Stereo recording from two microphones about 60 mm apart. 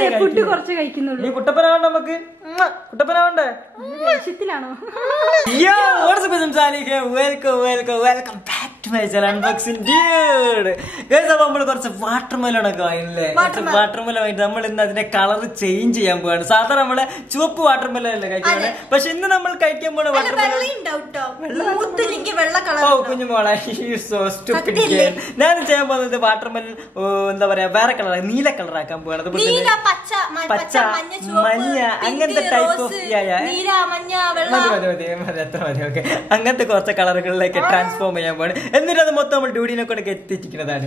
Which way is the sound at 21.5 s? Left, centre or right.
Centre.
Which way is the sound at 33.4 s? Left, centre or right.
Right.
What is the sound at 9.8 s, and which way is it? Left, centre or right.
Speech, left.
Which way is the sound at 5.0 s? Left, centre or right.
Centre.